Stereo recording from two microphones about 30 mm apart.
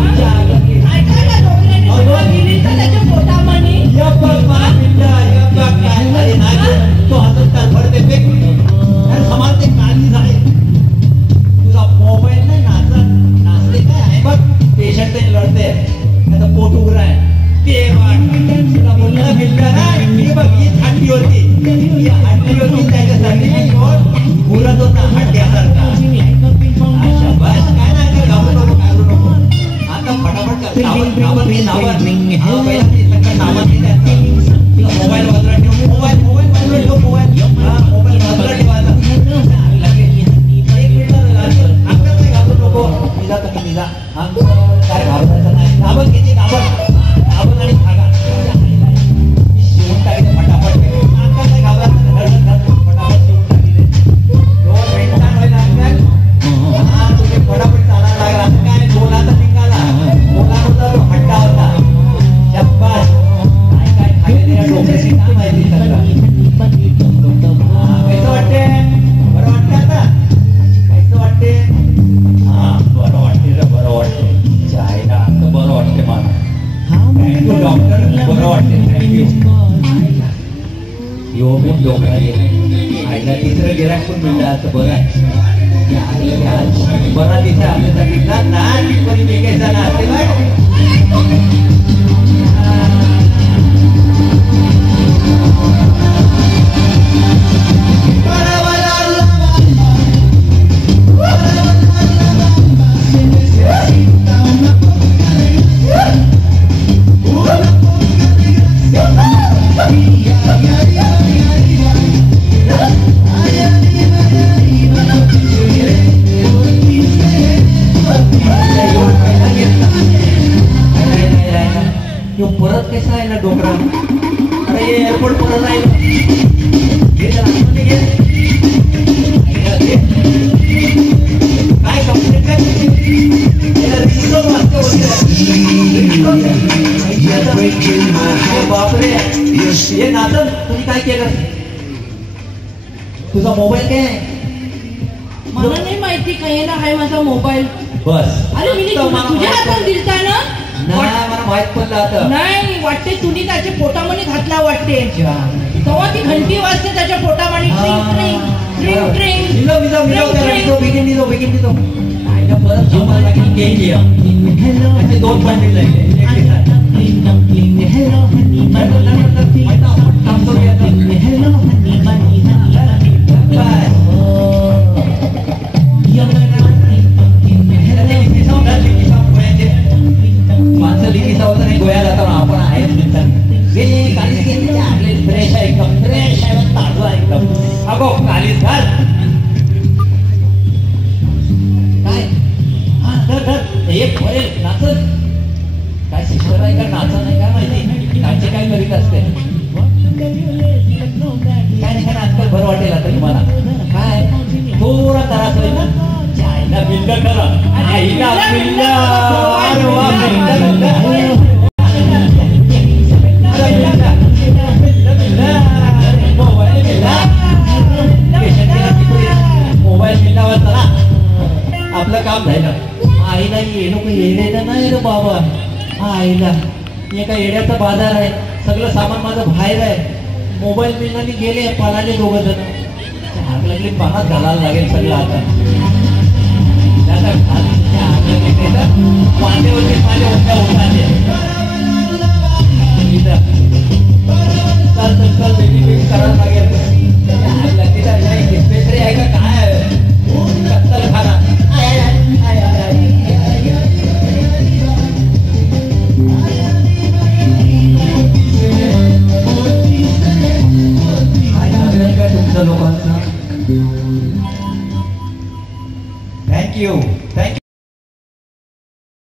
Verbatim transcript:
तुझा मोबाईल काय आहे? मला नाही माहिती काय ना आहे माझा मोबाईल. बस अरे मी तुझ्या हातात दिलता ना. नाही मला माहित पडलं आता. नाही वाटते तुम्ही त्याच्या पोटामध्ये घातला वाटते. तेव्हा ती घंटी वाजते त्याच्या पोटामध्ये. ट्रिंग ट्रिंग ट्रिंग मिलो मिलो मिलो त्याला बिगिन दिलो बिगिन दिलो. आईला परत जोमाला की केली हेलो असे दोन पाणी लागले. हेलो हनी बनी काम तो गया हेलो हनी बनी बाय या माणसं लिखी सावधान आहे गोया जातो ना आपण आहे हे कालीच घेतले आपले फ्रेश आहे एकदम फ्रेश आहे ताजा आहे एकदम. अगो कालीच घाल काय हा धर धर एक भरेल नाचत काय शिक्षण आहे का नाचत नाही काय माहिती नाचे काय करीत असते काय नाही काय आजकाल बरं वाटेल आता तुम्हाला काय थोडा त्रास होईल ना चायना बिल्ड करा आईला बिल्ड अरे वा मोबाईल बिल्डावर चला आपलं काम झालं. आईला ये नको येण्याचं नाही रे बाबा. आईला एका येड्याचा बाजार आहे सगळं सामान माझं बाहेर आहे. मोबाईल मिळणारी गेले पालाले दोघं जण आग लागली पानात घालायला लागेल सगळं आता. वांदेवरती माझ्या उठ्या उठाले चाल चल चल बेबी बेबी करायला लागेल. आग लागली तर आहे का काय कत्तल खाना लोकांचा. Thank you thank you.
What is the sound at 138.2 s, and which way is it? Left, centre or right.
Music, left.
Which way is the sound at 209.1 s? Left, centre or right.
Centre.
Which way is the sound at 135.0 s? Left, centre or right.
Right.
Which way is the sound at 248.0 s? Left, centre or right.
Right.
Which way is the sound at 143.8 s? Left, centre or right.
Centre.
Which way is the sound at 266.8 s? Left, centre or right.
Centre.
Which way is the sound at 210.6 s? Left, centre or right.
Centre.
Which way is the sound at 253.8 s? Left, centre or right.
Right.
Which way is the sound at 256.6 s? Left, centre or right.
Right.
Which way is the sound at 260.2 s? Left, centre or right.
Centre.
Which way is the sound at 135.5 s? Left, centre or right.
Right.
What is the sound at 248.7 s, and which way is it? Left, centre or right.
Music, centre.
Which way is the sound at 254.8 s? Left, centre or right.
Right.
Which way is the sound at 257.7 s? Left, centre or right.
Centre.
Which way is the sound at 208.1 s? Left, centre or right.
Centre.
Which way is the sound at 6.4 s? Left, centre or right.
Centre.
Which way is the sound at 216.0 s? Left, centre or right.
Centre.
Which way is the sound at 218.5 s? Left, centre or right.
Right.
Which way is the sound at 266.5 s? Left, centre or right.
Centre.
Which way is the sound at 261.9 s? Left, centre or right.
Centre.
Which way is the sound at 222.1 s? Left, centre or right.
Right.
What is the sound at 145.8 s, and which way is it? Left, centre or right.
A man's voice, centre.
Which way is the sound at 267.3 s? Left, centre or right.
Centre.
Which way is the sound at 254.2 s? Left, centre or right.
Right.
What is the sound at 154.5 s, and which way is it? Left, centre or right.
A woman's voice, centre.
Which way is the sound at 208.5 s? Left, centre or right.
Centre.